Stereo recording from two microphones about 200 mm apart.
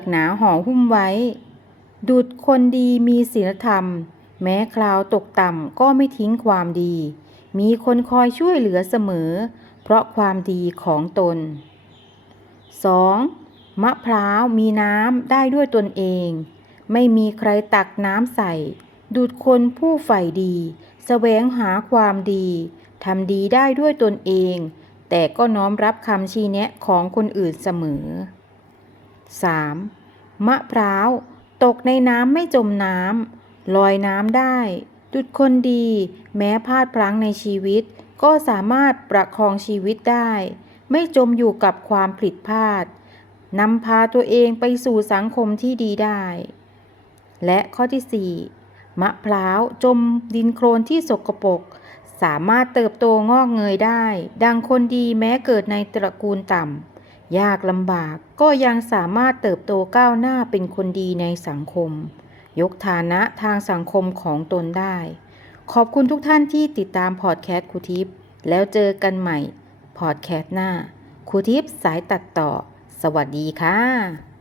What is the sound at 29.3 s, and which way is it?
Speech, 15° left (ahead or behind).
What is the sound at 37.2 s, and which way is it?
A woman's voice, 15° left (ahead or behind).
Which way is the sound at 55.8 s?
15° left (ahead or behind).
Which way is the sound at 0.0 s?
15° left (ahead or behind).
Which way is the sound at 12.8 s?
15° left (ahead or behind).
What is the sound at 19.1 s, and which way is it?
Speech, 10° left (ahead or behind).